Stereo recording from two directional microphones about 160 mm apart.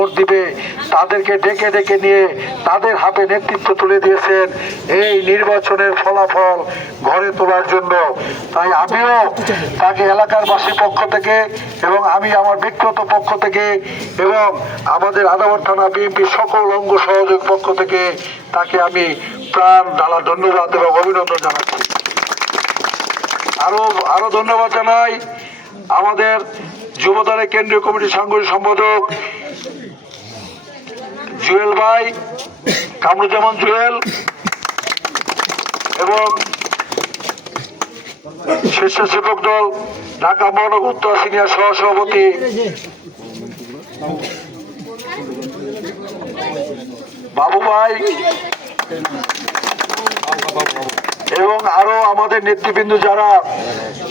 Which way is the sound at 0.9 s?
5° right (ahead or behind).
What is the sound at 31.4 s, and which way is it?
A man's voice, 5° right (ahead or behind).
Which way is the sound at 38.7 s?
5° right (ahead or behind).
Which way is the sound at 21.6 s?
40° right (ahead or behind).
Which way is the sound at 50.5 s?
5° right (ahead or behind).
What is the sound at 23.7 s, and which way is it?
A man's voice, 5° right (ahead or behind).